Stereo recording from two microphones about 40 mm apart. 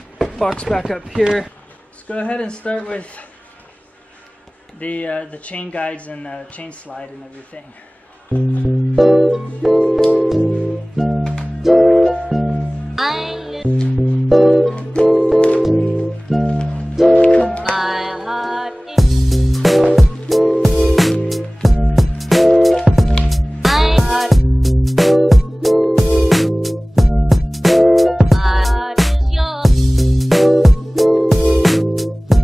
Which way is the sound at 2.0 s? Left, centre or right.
Left.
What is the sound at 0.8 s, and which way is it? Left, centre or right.
Speech, centre.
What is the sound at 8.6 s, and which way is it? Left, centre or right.
Music, centre.